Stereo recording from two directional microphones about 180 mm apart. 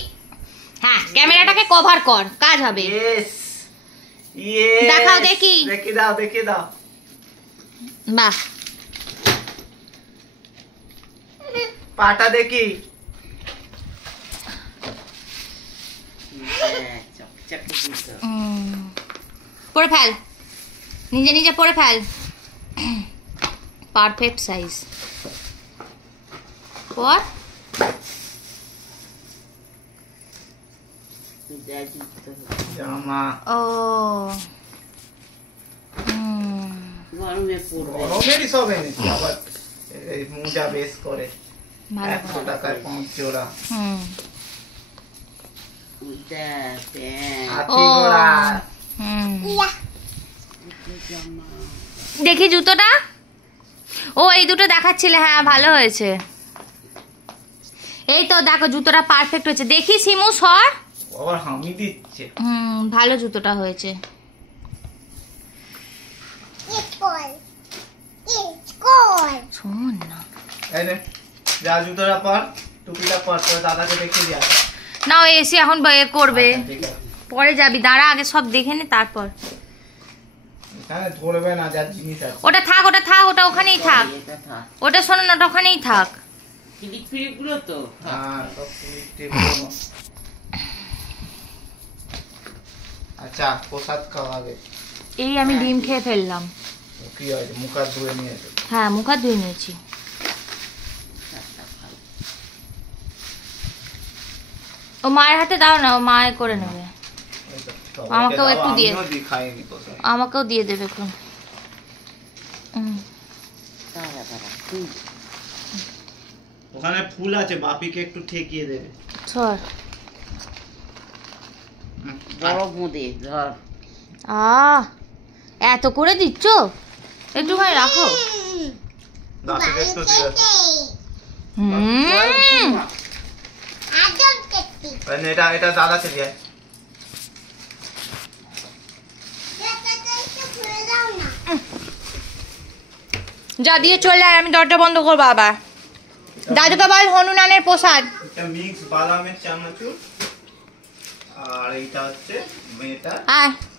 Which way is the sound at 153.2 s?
20° right (ahead or behind).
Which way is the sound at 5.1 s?
40° left (ahead or behind).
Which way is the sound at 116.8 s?
45° right (ahead or behind).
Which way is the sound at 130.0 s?
70° right (ahead or behind).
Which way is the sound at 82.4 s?
10° left (ahead or behind).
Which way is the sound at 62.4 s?
25° left (ahead or behind).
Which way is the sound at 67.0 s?
10° left (ahead or behind).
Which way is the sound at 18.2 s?
15° left (ahead or behind).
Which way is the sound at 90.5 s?
15° left (ahead or behind).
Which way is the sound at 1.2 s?
Centre (ahead or behind).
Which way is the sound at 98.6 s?
5° left (ahead or behind).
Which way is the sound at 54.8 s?
20° left (ahead or behind).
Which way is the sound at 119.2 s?
25° right (ahead or behind).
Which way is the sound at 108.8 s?
5° left (ahead or behind).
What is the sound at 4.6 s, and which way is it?
Speech, 10° left (ahead or behind).